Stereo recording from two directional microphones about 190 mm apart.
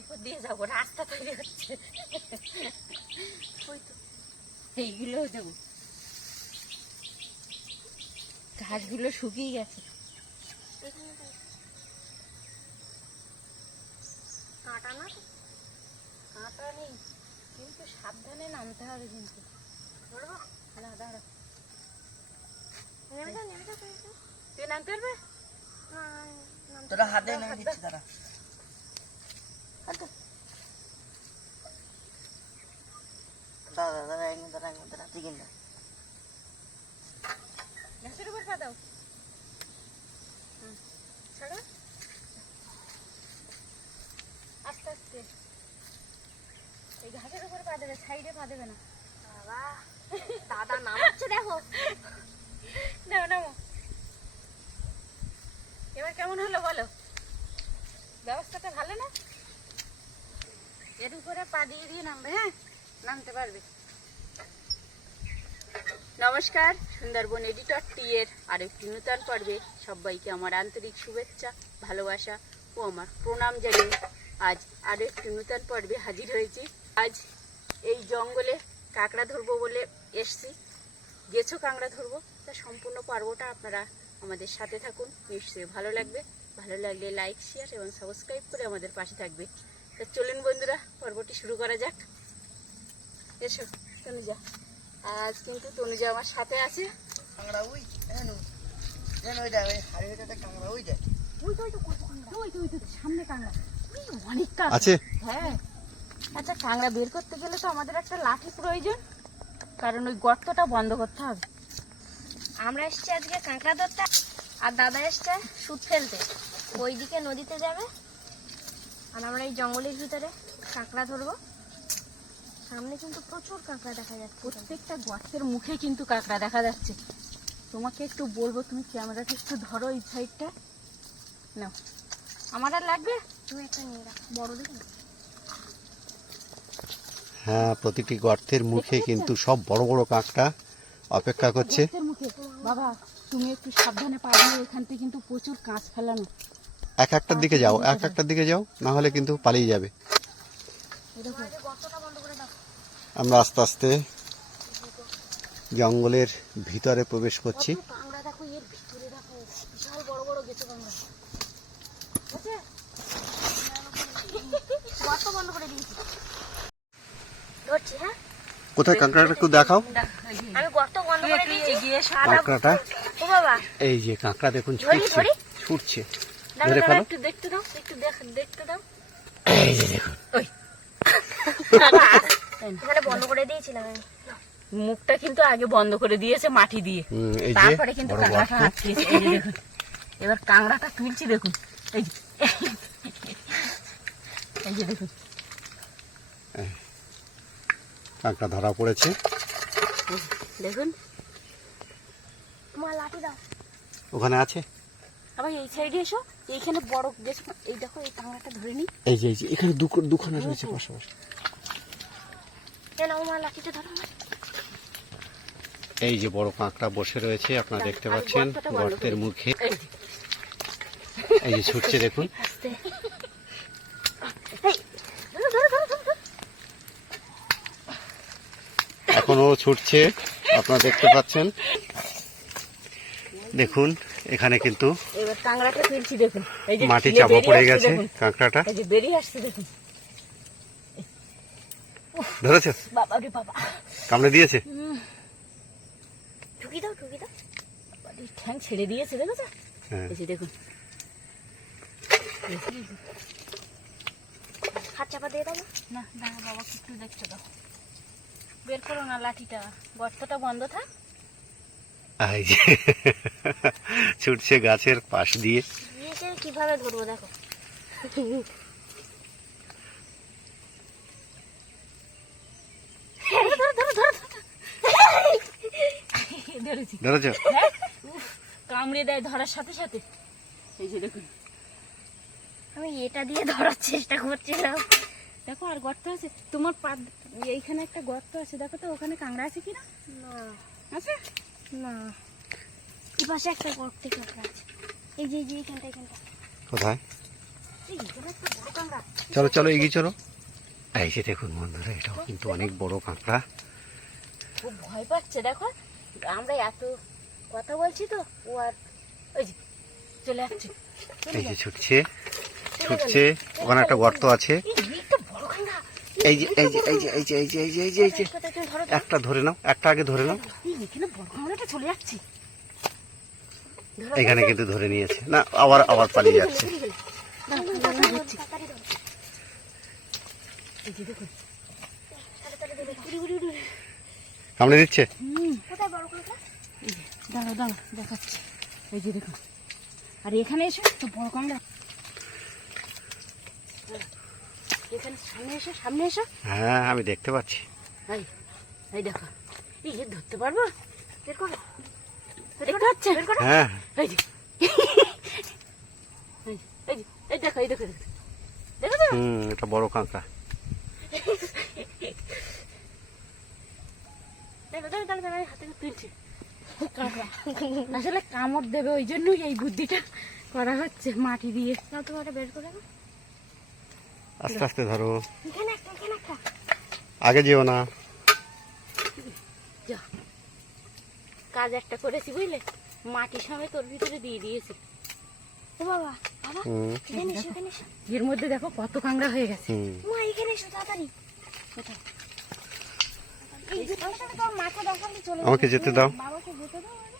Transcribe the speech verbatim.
দিয়ে যাবো, রাস্তা তৈরি হচ্ছে। এইগুলো দেবো, ঘাসগুলো শুকিয়ে গেছে। কাঁটা না, কাঁটা নেই, কিন্তু সাবধানে নামতে হবে। কিন্তু না, দাঁড়া, নেমে যা, নেমে যা। তুই নামতে পারবে? তোরা হাতে নেমে দিচ্ছি, তারা দাদা দাদা এক মিনিট, দাঁড়া এক মিনিট, দাঁড়া চিকেন দাও। গ্যাসের উপর পা দাও, ছাড়ো আস্তে আস্তে। এই ঘাসের উপর পা দেবে, সাইডে পা দেবে না। বাবা দাদা নামাচ্ছে, দেখো। নামো নামো। এবার কেমন হলো বলো? ব্যবস্থাটা ভালো না? এর উপরে পা দিয়ে দিয়ে নামবে, হ্যাঁ, নামতে পারবে। নমস্কার, সুন্দরবন এডিটর টি এর আরেকটি নূতন পর্বে সবাইকে আমার আন্তরিক শুভেচ্ছা, ভালোবাসা ও আমার প্রণাম জানিয়ে আজ আরও একটি নূতন পর্বে হাজির হয়েছি। আজ এই জঙ্গলে কাঁকড়া ধরবো বলে এসছি। গেছো কাঁকড়া ধরবো, তা সম্পূর্ণ পর্বটা আপনারা আমাদের সাথে থাকুন, নিশ্চয়ই ভালো লাগবে। ভালো লাগলে লাইক, শেয়ার এবং সাবস্ক্রাইব করে আমাদের পাশে থাকবে। তা চলুন বন্ধুরা, পর্বটি শুরু করা যাক। এসো তনুজা, আজ কিন্তু তনুজা আমার সাথে আছে। কাঁকড়া ওই সামনে কাঁকড়া অনেক আছে। হ্যাঁ, আচ্ছা, কাঁকড়া বের করতে গেলে তো আমাদের একটা লাঠি প্রয়োজন, কারণ ওই গর্তটা বন্ধ করতে হবে। আমরা এসছি আজকে কাঁকড়া ধরতে, আর দাদা এসছে সুদ ফেলতে। ওইদিকে নদীতে যাবে, আর আমরা এই জঙ্গলের ভিতরে কাঁকড়া ধরবো। সামনে কিন্তু প্রচুর কাঁকড়া দেখা যাচ্ছে, প্রত্যেকটা গর্তের মুখে কিন্তু কাঁকড়া দেখা যাচ্ছে। তোমাকে একটু বলবো, তুমি ক্যামেরাটা একটু ধরো এই সাইডটা। না, আমার আর লাগবে, তুমি একটা নিয়ে রাখো, বড় দেখো। হ্যাঁ, প্রতিটি গর্তের মুখে কিন্তু সব বড় বড় কাঁকড়া অপেক্ষা করছে। বাবা তুমি একটু সাবধানে পারবে, এখান থেকে কিন্তু প্রচুর কাঁচ ফেলানো। এক একটার দিকে যাও, এক একটার দিকে যাও, না হলে কিন্তু পালিয়ে যাবে। আমরা আস্তে আস্তে জঙ্গলের ভিতরে প্রবেশ করছি। কোথায় কাঁকড়াটা একটু দেখাও। কাঁকড়াটা এই যে কাঁকড়া দেখুন, ছুটছে ছুটছে ধরে ফেলো। একটু দেখতে দাও, একটু দেখতে দাও। এই যে দেখুন, ওই এখানে বন্ধ করে দিয়েছিলাম আমি। মুখটা কিন্তু আগে বন্ধ করে দিয়েছে মাটি দিয়ে, তারপরে কিন্তু কাঁকড়াটা আটকেছে। এই যে দেখুন, এবার কাঁকড়াটা তুলছি দেখুন। এই যে এই যে দেখুন, কাঁকড়া ধরা পড়েছে দেখুন। তোমার লাঠি দাও। ওখানে আছে। আবার এই সাইডে এসো, এইখানে বড় বেশ, এই দেখো এই টাঙাটা ধরে নি। এই যে এই যে এখানে দুখানা রয়েছে পাশাপাশি। আমার লাঠিটা ধরো। এই যে বড় কাঁকড়া বসে রয়েছে, আপনারা দেখতে পাচ্ছেন গর্তের মুখে। এই যে ছুটছে দেখুন। এখনো ছুটছে, আপনারা দেখতে পাচ্ছেন। দেখুন এখানে কিন্তু মাটি চাপা পড়ে গেছে কাঁকড়াটা। ধরেছে? কামড়ে দিয়েছে? ঢুকি দাও, ঢুকি দাও। ঠ্যাং ছেড়ে দিয়েছে, দেখো। হ্যাঁ দেখুন, হাত চাপা দিয়ে দাও। না না বাবা, একটু দেখতে দাও। বের করো না লাঠিটা, গর্তটা বন্ধ থাক। এই যে ছুটছে গাছের পাশ দিয়ে। কিভাবে ধরবো দেখো। কামড়ে দেয় ধরার সাথে সাথে। এই যে দেখুন, আমি এটা দিয়ে ধরার চেষ্টা করছিলাম। দেখো আর গর্ত আছে তোমার পা, এইখানে একটা গর্ত আছে, দেখো তো ওখানে কাঁকড়া আছে কিনা। না আছে না, এই পাশে একটা গর্তে কাঁকড়া আছে। এই যে এই যে এইখানটা, এইখানটা কোথায়? চলো চলো এগিয়ে চলো। এই যে দেখুন বন্ধুরা, এটাও কিন্তু অনেক বড় কাঁকড়া। খুব ভয় পাচ্ছে দেখো, আমরা এত কথা বলছি তো ও আর ওই যে চলে যাচ্ছে। এই যে ছুটছে ছুটছে, ওখানে একটা গর্ত আছে। এই যে এই যে এই যে এই যে এই যে এই যে এই যে এই যে একটা ধরে নাও, একটা আগে ধরে নাও। এখানে বড় কাঁকড়াটা চলে যাচ্ছে, এখানে কিন্তু ধরে নিয়েছে না, আবার আবার পালিয়ে যাচ্ছে। কামড়ে দিচ্ছে। দাঁড়া দাঁড়া দেখাচ্ছে। এই যে দেখুন, আর এখানে এসো তো বড় কাঁকড়া। এখানে সামনে এসো, সামনে এসো। হ্যাঁ আমি দেখতে পাচ্ছি। এই এই দেখো, এই যে ধরতে পারবো? বের করো, বের করো, বের করো। হ্যাঁ এই যে এই যে এই দেখো, এই দেখো, দেখো তো। হুম, এটা বড় কাঁকড়া। দেখো দেখো দেখো, হাতে তুলছি কাঁকড়া। আসলে কামড় দেবে, ওই জন্যই এই বুদ্ধিটা করা হচ্ছে মাটি দিয়ে। তাও তোমার বের করে দাও। আস্তে আস্তে ধরো, এখানে একটা, এখানে একটা। আগে যেও না। যা, কাজ একটা করেছি বুঝলে, মাটি সমেত তোর ভিতরে দিয়ে দিয়েছি। ও বাবা, বাবা এখানে এসো, এখানে এসো। এর মধ্যে দেখো কত কাঁকড়া হয়ে গেছে। মা এখানে এসো তাড়াতাড়ি। এই যে তোর মাথা দেখালে চলে। আমাকে যেতে দাও, বাবাকে যেতে দাও।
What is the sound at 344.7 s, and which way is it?
Speech, 15° left (ahead or behind).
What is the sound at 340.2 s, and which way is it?
Speech, 20° left (ahead or behind).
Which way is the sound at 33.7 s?
15° left (ahead or behind).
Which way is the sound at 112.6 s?
30° left (ahead or behind).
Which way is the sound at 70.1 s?
10° left (ahead or behind).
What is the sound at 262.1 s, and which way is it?
Speech, 5° left (ahead or behind).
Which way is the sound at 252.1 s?
5° left (ahead or behind).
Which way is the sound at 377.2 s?
15° left (ahead or behind).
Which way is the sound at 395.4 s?
15° left (ahead or behind).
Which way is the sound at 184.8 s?
35° left (ahead or behind).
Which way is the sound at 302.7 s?
Centre (ahead or behind).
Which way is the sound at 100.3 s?
40° left (ahead or behind).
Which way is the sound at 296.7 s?
5° right (ahead or behind).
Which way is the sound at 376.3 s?
20° left (ahead or behind).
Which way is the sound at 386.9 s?
15° left (ahead or behind).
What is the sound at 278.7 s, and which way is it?
Speech, 25° left (ahead or behind).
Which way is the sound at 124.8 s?
5° right (ahead or behind).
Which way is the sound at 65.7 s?
Centre (ahead or behind).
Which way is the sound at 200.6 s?
15° left (ahead or behind).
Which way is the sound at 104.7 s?
Centre (ahead or behind).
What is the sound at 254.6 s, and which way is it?
Speech, 5° right (ahead or behind).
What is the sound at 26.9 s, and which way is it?
Speech, 45° left (ahead or behind).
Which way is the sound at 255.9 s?
10° left (ahead or behind).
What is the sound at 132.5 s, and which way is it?
Speech, 5° left (ahead or behind).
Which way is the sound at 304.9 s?
25° left (ahead or behind).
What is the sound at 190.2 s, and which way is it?
Speech, 20° left (ahead or behind).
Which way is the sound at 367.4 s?
25° left (ahead or behind).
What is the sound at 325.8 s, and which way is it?
Speech, 5° right (ahead or behind).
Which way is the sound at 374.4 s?
10° left (ahead or behind).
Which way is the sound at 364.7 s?
10° left (ahead or behind).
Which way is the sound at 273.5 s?
Centre (ahead or behind).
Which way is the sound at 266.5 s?
10° right (ahead or behind).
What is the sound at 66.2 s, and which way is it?
Speech, 15° left (ahead or behind).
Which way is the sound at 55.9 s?
5° left (ahead or behind).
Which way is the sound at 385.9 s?
25° left (ahead or behind).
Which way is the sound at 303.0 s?
10° left (ahead or behind).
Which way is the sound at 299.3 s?
5° left (ahead or behind).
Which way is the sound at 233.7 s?
20° left (ahead or behind).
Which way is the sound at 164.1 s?
25° left (ahead or behind).